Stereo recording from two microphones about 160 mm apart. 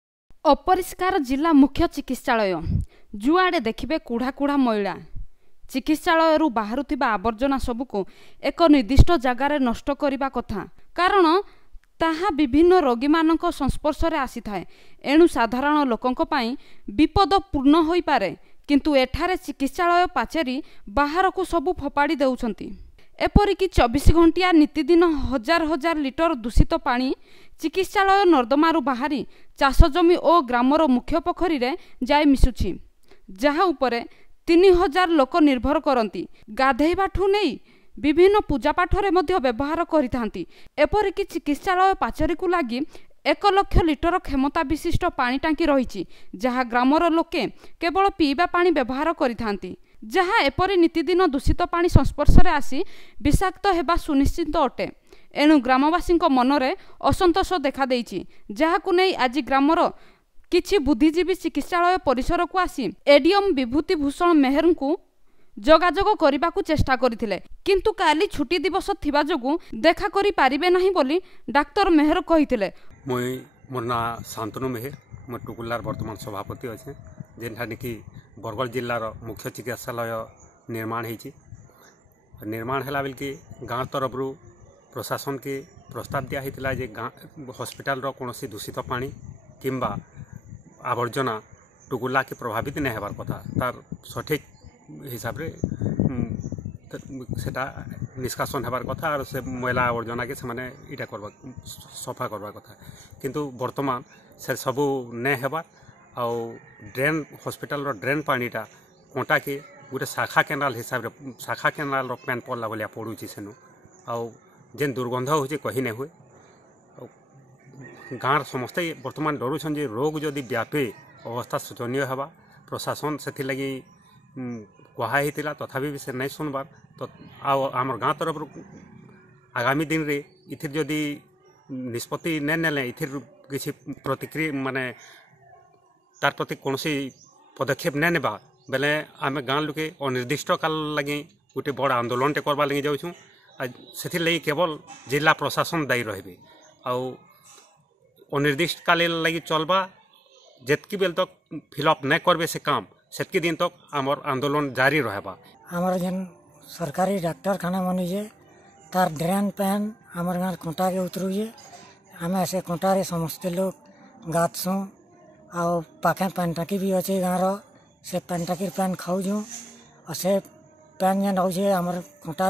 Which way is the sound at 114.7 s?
10° left (ahead or behind).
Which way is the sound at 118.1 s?
10° left (ahead or behind).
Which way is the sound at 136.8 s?
10° right (ahead or behind).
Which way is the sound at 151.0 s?
10° left (ahead or behind).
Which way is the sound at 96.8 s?
10° left (ahead or behind).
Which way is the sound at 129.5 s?
10° left (ahead or behind).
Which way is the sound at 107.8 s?
15° left (ahead or behind).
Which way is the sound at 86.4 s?
15° left (ahead or behind).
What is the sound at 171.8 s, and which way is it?
Speech, 15° left (ahead or behind).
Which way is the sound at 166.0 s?
Centre (ahead or behind).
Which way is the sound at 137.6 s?
5° left (ahead or behind).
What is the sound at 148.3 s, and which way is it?
A man's voice, 5° left (ahead or behind).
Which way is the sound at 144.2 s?
10° left (ahead or behind).